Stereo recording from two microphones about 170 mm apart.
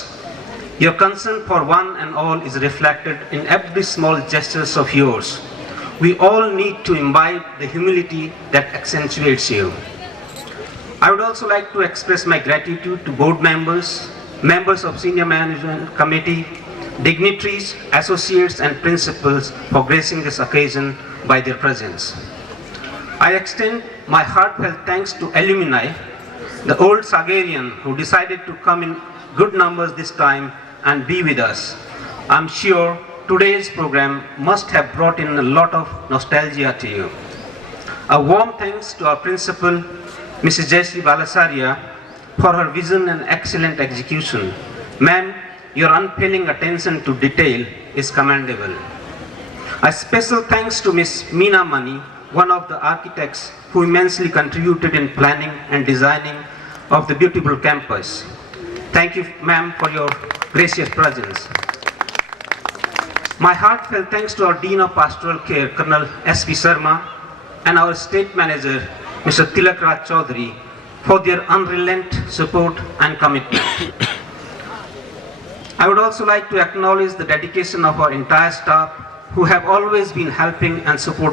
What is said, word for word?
Your concern for one and all is reflected in every small gestures of yours. We all need to imbibe the humility that accentuates you. I would also like to express my gratitude to board members, members of senior management committee, dignitaries, associates and principals for gracing this occasion by their presence. I extend my heartfelt thanks to alumni, the old Sagarian who decided to come in good numbers this time and be with us. I'm sure today's program must have brought in a lot of nostalgia to you. A warm thanks to our principal, Missus Jayashree Balasaria, for her vision and excellent execution. Ma'am, your unfailing attention to detail is commendable. A special thanks to Miss Meena Mani, one of the architects who immensely contributed in planning and designing of the beautiful campus. Thank you, ma'am, for your gracious presence. My heartfelt thanks to our Dean of Pastoral Care, Colonel S P Sharma, and our State Manager, Mister Tilak Raj Chaudhary, for their unrelenting support and commitment. I would also like to acknowledge the dedication of our entire staff who have always been helping and supporting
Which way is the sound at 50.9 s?
15° right (ahead or behind).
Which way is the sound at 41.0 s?
10° right (ahead or behind).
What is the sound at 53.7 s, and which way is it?
A man's voice, 15° right (ahead or behind).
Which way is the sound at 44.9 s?
15° right (ahead or behind).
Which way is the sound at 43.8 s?
Centre (ahead or behind).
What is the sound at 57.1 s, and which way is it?
A man's voice, 15° right (ahead or behind).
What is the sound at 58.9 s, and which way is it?
A man's voice, 15° right (ahead or behind).